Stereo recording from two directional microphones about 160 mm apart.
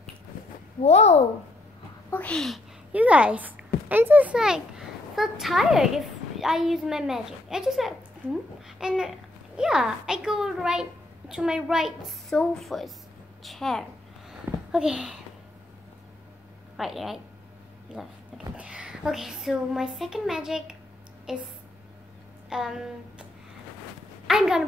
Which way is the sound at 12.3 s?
Centre (ahead or behind).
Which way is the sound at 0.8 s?
45° left (ahead or behind).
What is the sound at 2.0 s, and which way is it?
A child's voice, 10° left (ahead or behind).